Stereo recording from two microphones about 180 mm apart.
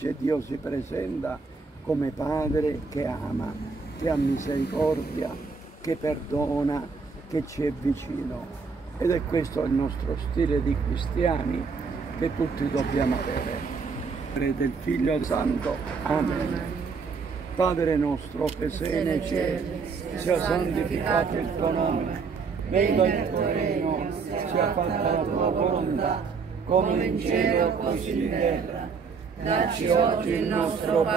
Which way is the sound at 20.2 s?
10° left (ahead or behind).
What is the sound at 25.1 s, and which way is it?
Speech, 35° right (ahead or behind).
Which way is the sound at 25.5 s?
50° right (ahead or behind).